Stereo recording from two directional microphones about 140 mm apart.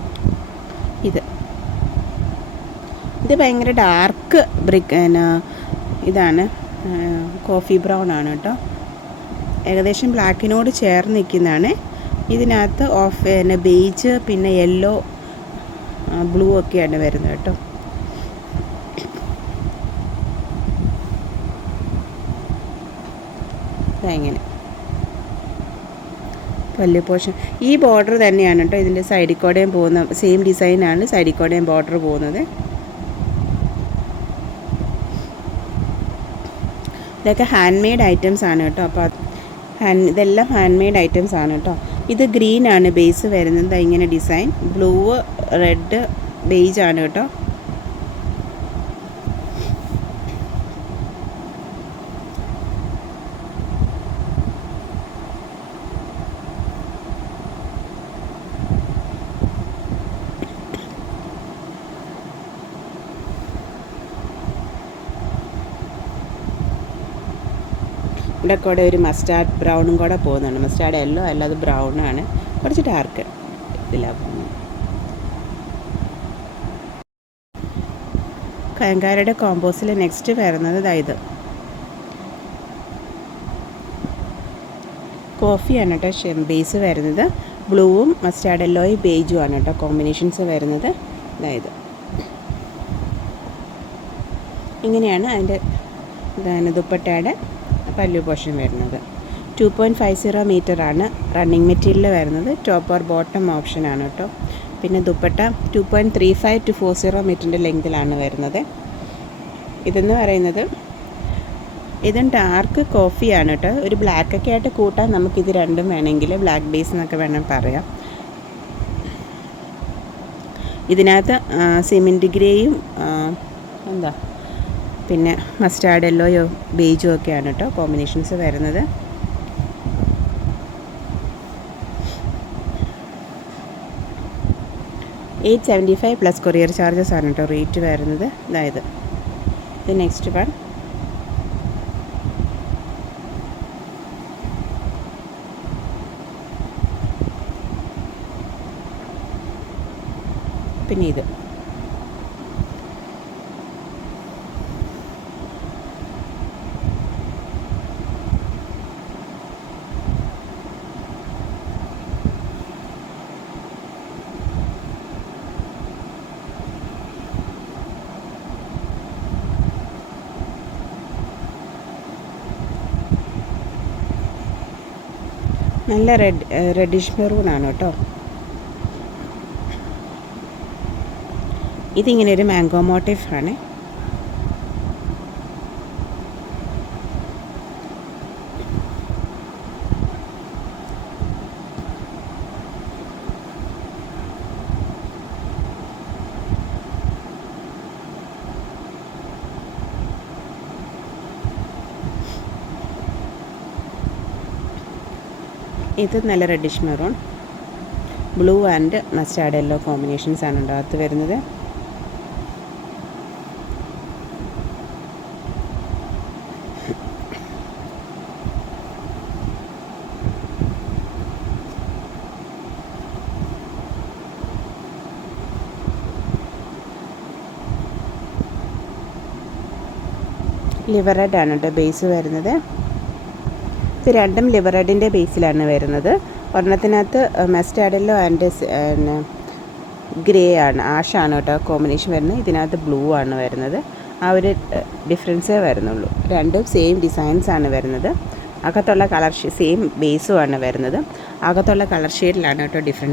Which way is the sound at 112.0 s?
55° left (ahead or behind).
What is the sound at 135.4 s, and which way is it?
A woman's voice, 45° left (ahead or behind).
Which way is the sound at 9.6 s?
50° left (ahead or behind).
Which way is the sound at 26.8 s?
85° left.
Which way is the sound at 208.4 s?
55° left (ahead or behind).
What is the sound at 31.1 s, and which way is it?
Speech, 80° left.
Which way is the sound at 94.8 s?
45° left (ahead or behind).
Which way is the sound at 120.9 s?
55° left (ahead or behind).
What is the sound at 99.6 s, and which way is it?
Speech, 45° left (ahead or behind).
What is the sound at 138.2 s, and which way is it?
Speech, 55° left (ahead or behind).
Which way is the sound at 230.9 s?
25° left (ahead or behind).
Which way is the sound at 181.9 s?
50° left (ahead or behind).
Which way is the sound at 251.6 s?
65° left (ahead or behind).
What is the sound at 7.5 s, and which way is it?
Speech, 55° left (ahead or behind).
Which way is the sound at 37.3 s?
55° left (ahead or behind).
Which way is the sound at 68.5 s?
45° left (ahead or behind).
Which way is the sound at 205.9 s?
60° left (ahead or behind).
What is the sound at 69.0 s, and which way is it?
Speech, 45° left (ahead or behind).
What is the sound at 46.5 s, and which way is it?
Speech, 65° left (ahead or behind).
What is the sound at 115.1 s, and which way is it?
Speech, 40° left (ahead or behind).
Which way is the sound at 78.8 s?
60° left (ahead or behind).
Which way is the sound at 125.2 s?
75° left (ahead or behind).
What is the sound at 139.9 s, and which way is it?
Speech, 45° left (ahead or behind).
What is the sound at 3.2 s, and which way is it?
Speech, 40° left (ahead or behind).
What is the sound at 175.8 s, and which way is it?
Speech, 55° left (ahead or behind).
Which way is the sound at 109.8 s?
40° left (ahead or behind).